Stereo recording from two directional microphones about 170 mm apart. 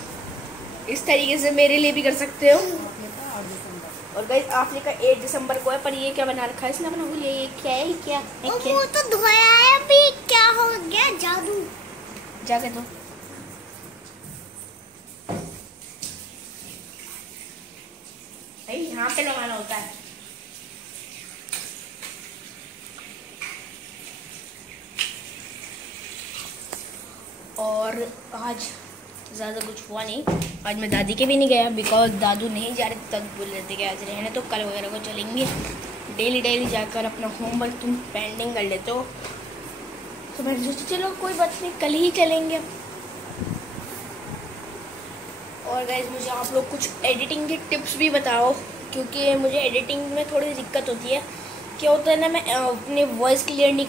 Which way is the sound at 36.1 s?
5° left (ahead or behind).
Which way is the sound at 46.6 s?
5° left (ahead or behind).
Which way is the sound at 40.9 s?
10° left (ahead or behind).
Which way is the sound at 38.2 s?
15° left (ahead or behind).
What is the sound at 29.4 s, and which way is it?
Speech, 5° left (ahead or behind).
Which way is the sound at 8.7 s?
30° left (ahead or behind).